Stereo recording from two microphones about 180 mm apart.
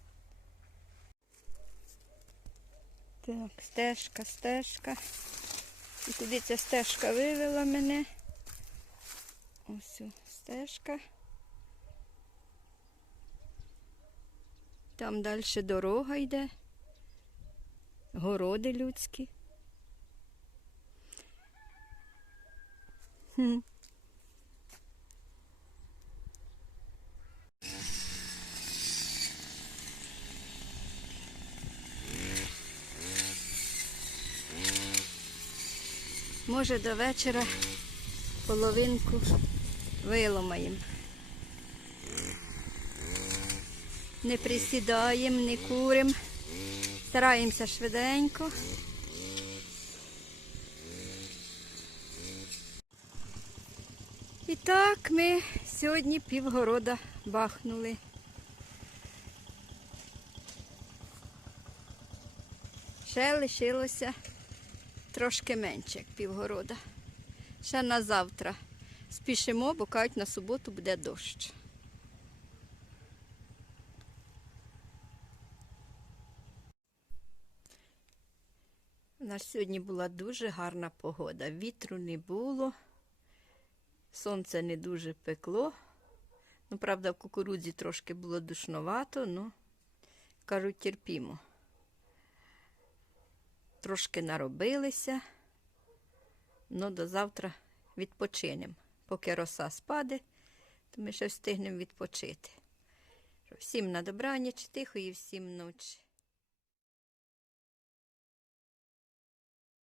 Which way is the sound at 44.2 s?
Centre (ahead or behind).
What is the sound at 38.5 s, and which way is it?
Speech, 15° right (ahead or behind).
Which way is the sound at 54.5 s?
5° right (ahead or behind).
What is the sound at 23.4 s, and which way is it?
Speech, 15° right (ahead or behind).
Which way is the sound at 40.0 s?
Centre (ahead or behind).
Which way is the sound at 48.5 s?
15° left (ahead or behind).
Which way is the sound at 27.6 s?
Centre (ahead or behind).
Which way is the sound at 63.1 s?
5° left (ahead or behind).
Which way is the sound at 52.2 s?
30° left (ahead or behind).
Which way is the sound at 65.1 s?
Centre (ahead or behind).